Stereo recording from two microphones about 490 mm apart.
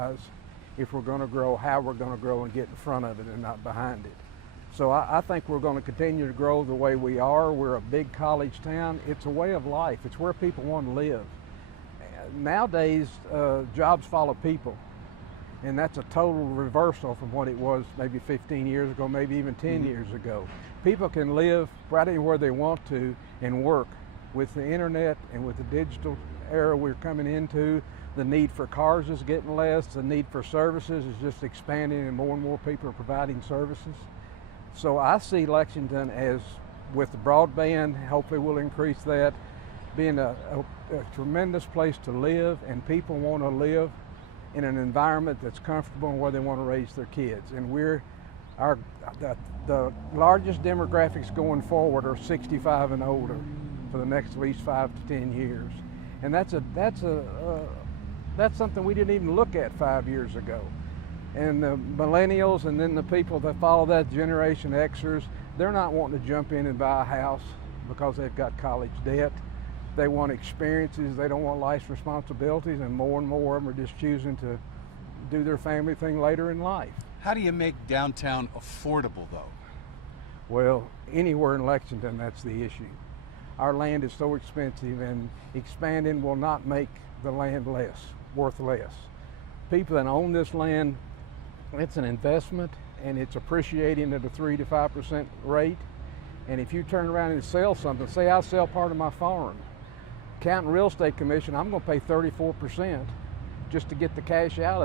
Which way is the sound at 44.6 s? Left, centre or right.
Right.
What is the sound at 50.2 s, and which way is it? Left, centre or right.
Speech, right.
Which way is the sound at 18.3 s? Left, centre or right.
Right.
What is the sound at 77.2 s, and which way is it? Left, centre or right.
Speech, left.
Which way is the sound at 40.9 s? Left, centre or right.
Right.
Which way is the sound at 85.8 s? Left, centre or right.
Right.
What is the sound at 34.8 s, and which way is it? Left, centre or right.
Speech, right.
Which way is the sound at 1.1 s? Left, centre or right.
Right.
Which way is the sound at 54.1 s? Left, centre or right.
Right.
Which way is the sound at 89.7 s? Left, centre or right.
Right.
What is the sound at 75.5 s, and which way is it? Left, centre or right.
Speech, right.